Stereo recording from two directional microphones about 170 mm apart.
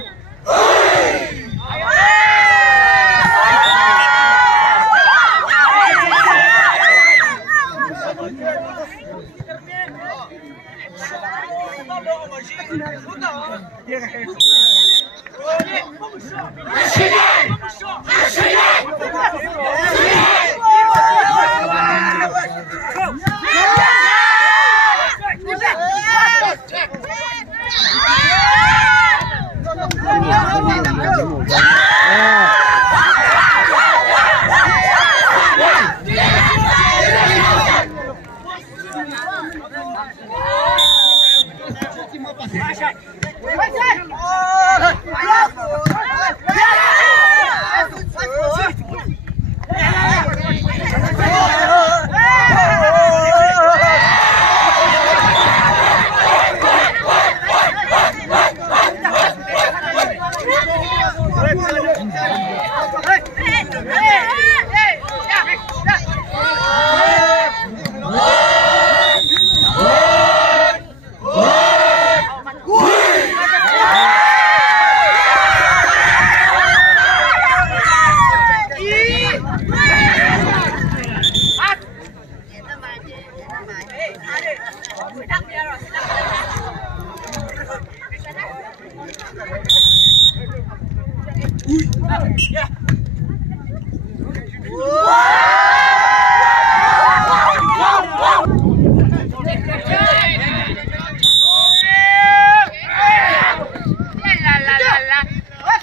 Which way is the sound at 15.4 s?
40° left (ahead or behind).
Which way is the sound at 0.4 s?
40° left (ahead or behind).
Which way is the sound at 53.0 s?
15° left (ahead or behind).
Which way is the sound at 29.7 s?
Centre (ahead or behind).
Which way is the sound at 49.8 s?
30° left (ahead or behind).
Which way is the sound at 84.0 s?
5° left (ahead or behind).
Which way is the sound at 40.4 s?
45° left (ahead or behind).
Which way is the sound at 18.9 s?
Centre (ahead or behind).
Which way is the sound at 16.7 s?
40° left (ahead or behind).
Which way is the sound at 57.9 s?
40° left (ahead or behind).